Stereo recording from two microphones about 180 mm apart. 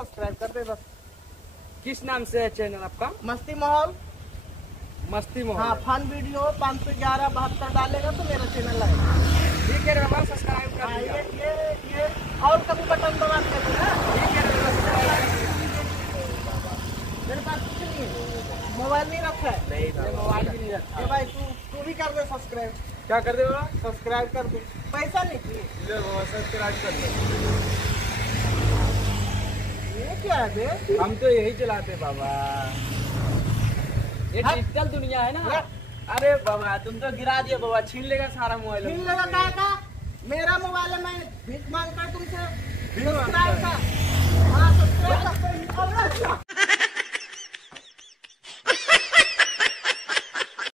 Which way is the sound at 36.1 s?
5° right (ahead or behind).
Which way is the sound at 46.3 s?
Centre (ahead or behind).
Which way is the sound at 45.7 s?
10° right (ahead or behind).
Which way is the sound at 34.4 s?
35° left (ahead or behind).